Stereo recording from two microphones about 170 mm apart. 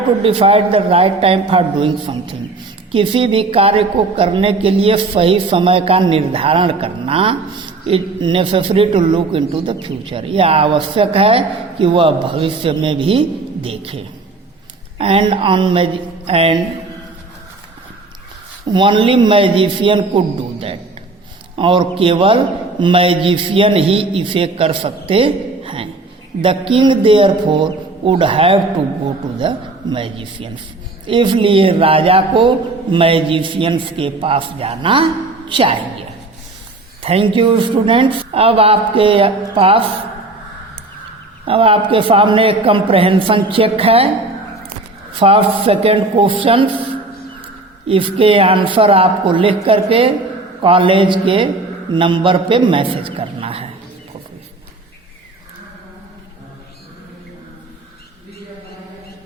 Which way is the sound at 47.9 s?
30° right (ahead or behind).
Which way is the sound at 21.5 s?
30° right (ahead or behind).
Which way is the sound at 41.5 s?
35° right (ahead or behind).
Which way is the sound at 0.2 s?
35° right (ahead or behind).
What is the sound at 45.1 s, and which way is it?
A man's voice, 35° right (ahead or behind).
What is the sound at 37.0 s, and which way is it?
A man's voice, 35° right (ahead or behind).